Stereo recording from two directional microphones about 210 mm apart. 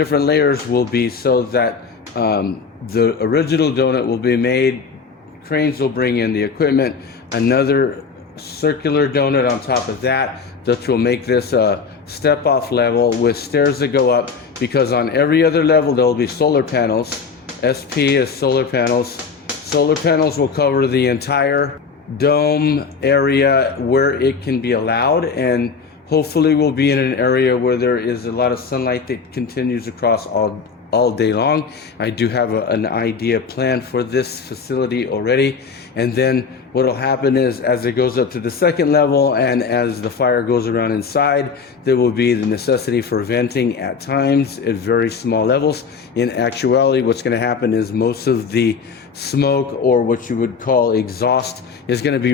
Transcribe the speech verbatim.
Different layers will be so that um, the original donut will be made. Cranes will bring in the equipment. Another circular donut on top of that, that will make this a step-off level with stairs that go up, because on every other level there will be solar panels. S P is solar panels. Solar panels will cover the entire dome area where it can be allowed, and hopefully we'll be in an area where there is a lot of sunlight that continues across all all day long. I do have a, an idea planned for this facility already, and then what will happen is, as it goes up to the second level and as the fire goes around inside, there will be the necessity for venting at times at very small levels. In actuality, what's going to happen is most of the smoke, or what you would call exhaust, is going to be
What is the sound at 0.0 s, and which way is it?
Speech, 50° left (ahead or behind).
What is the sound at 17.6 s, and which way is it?
Speech, 50° left (ahead or behind).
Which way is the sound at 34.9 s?
50° left (ahead or behind).